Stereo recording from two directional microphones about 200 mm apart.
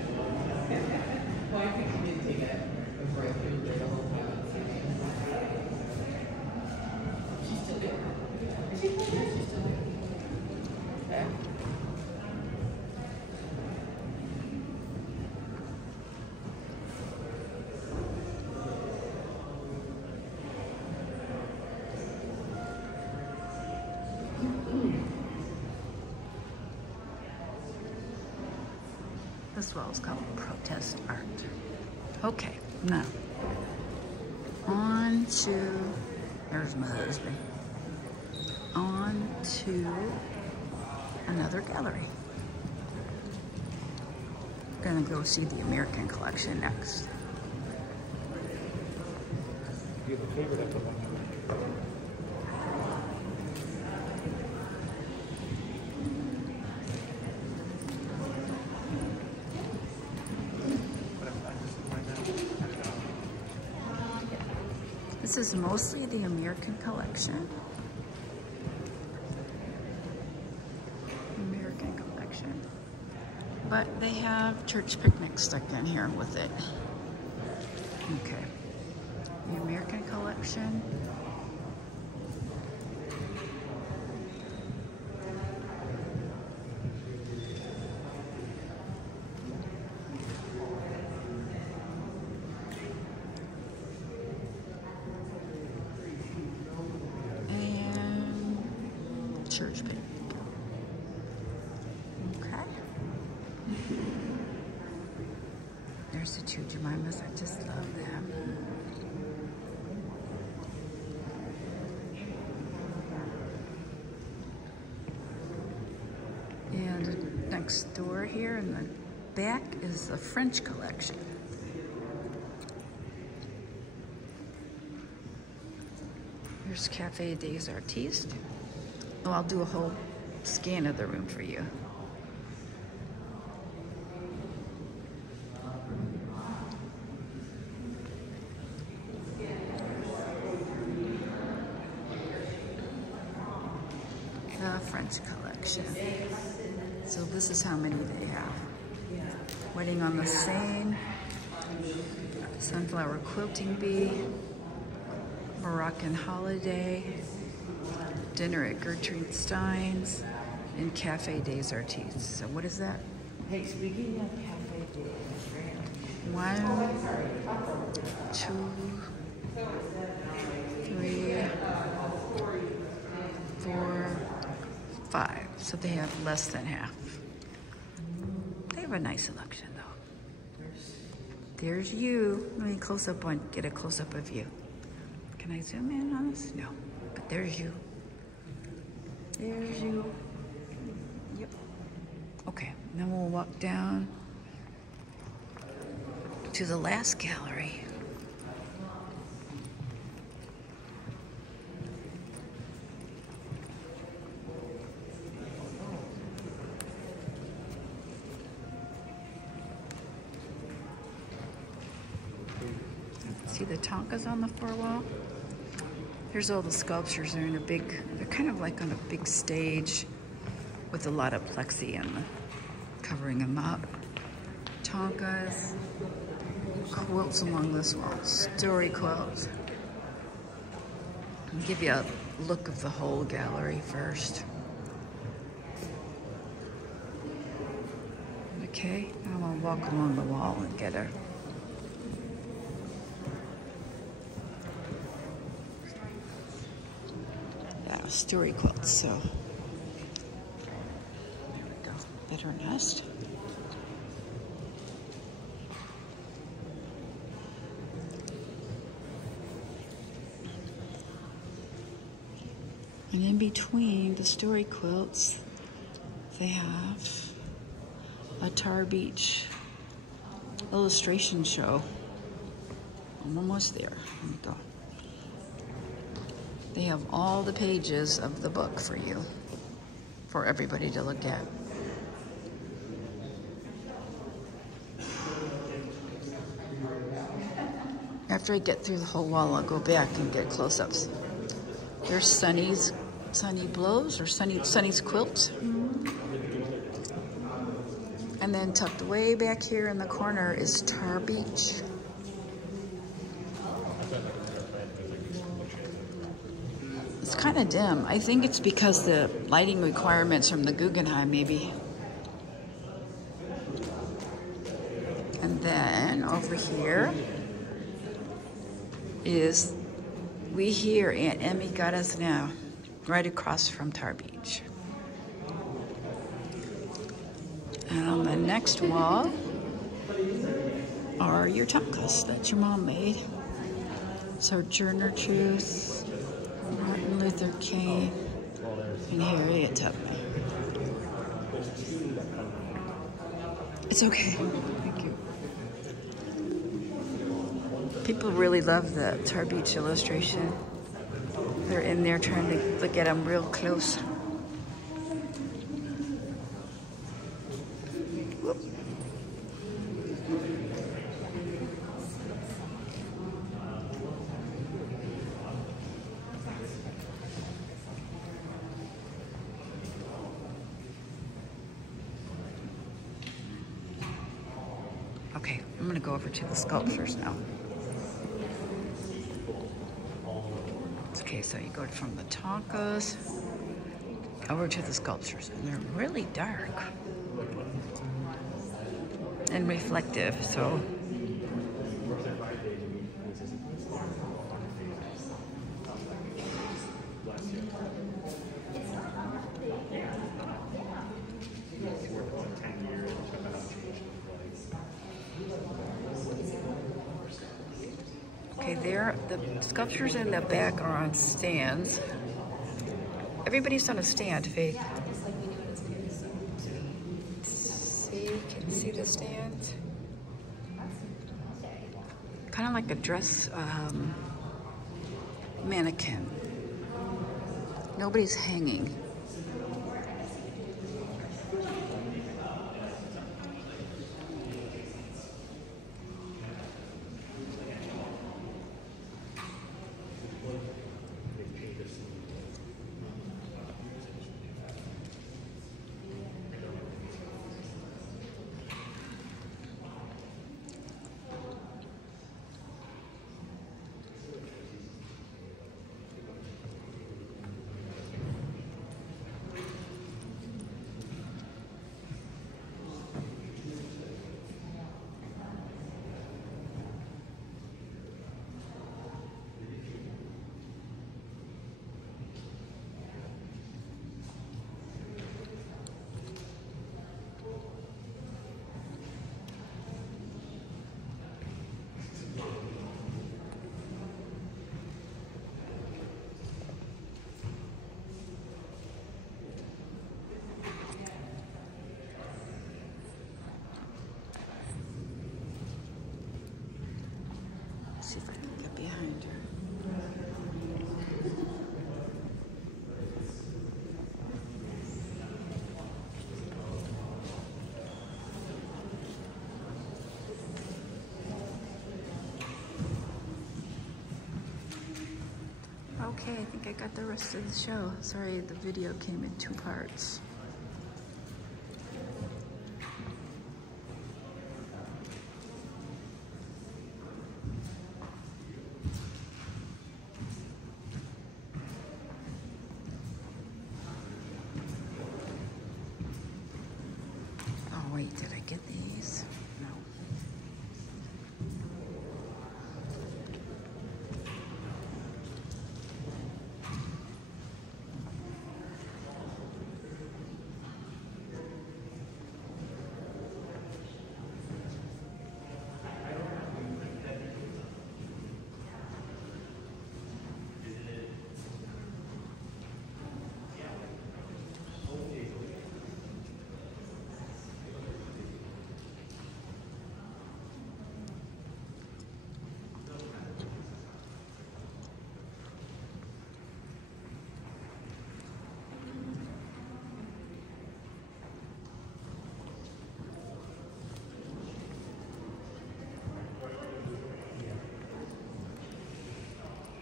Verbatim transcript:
Well, I think you did take a, a break through the whole time. She's still there. Is she still there? She's still there. Okay. This wall is called protest art. Okay, now on to, there's my husband, on to another gallery. We're gonna go see the American collection next. You have a favorite of the one? This is mostly the American collection. American collection. But they have church picnics stuck in here with it. Okay. The American collection. Church picnic. Okay. There's the two Jemimas. I just love them. And next door here in the back is the French collection. Here's Cafe des Artistes. Well, I'll do a whole scan of the room for you. The French collection. So this is how many they have. Wedding on the Seine, Sunflower Quilting Bee, Moroccan Holiday, Dinner at Gertrude Stein's and Cafe des Artistes. So what is that? Hey, speaking of Cafe des One, two, three, four, five. So they have less than half. They have a nice selection though. There's you. Let me close up one, get a close up of you. Can I zoom in on this? No, but there's you. There's you. Yep. Okay, then we'll walk down to the last gallery. See the Tonkas on the floor wall? Here's all the sculptures. They're in a big, they're kind of like on a big stage with a lot of plexi and the, covering them up. Tonkas, quilts along this wall, story quilts. I'll give you a look of the whole gallery first. Okay, I'm gonna walk along the wall and get her. Story quilts, so there we go. Better Nest. And in between the story quilts, they have a Tar Beach illustration show. I'm almost there. Let me go. They have all the pages of the book for you, for everybody to look at. After I get through the whole wall, I'll go back and get close-ups. There's Sunny's, Sunny Blows, or Sunny, Sunny's Quilt. And then tucked way back here in the corner is Tar Beach. It's kind of dim. I think it's because the lighting requirements from the Guggenheim, maybe. And then over here is We Here. Aunt Emmy got us now, right across from Tar Beach. And on the next wall are your chunkas that your mom made. Sojourner Truth, Martin Luther King, and Harriet Tubman. It's okay. Thank you. People really love the Tar Beach illustration. They're in there trying to look at them real close. Whoop. Okay, I'm gonna go over to the sculptures now. Okay, so you go from the Tonkas over to the sculptures, and they're really dark and reflective, so okay, there, the sculptures in the back are on stands. Everybody's on a stand, Faith. See, can you see the stands? Kind of like a dress um, mannequin. Nobody's hanging. See if I can get behind her. Okay, I think I got the rest of the show. Sorry, the video came in two parts. Wait, did I get these? No.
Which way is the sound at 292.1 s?
20° left (ahead or behind).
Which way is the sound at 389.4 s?
Centre (ahead or behind).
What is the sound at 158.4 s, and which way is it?
A woman's voice, centre (ahead or behind).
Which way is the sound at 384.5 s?
Centre (ahead or behind).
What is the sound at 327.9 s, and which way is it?
A woman's voice, centre (ahead or behind).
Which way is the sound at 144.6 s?
10° left (ahead or behind).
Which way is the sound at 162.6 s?
10° left (ahead or behind).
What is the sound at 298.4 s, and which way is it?
A woman's voice, 20° left (ahead or behind).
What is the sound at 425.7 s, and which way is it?
A woman's voice, 10° left (ahead or behind).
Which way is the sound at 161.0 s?
Centre (ahead or behind).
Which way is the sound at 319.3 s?
Centre (ahead or behind).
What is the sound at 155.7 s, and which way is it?
A woman's voice, 5° left (ahead or behind).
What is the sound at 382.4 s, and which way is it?
A man's voice, centre (ahead or behind).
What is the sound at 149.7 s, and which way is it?
A woman's voice, 15° left (ahead or behind).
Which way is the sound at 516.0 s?
10° left (ahead or behind).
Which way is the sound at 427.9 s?
20° left (ahead or behind).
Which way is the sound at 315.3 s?
25° left (ahead or behind).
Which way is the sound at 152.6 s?
5° left (ahead or behind).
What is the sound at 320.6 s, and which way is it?
A woman's voice, 5° left (ahead or behind).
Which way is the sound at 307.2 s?
20° left (ahead or behind).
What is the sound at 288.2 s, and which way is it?
A woman's voice, 15° left (ahead or behind).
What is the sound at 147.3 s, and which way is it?
A woman's voice, 20° left (ahead or behind).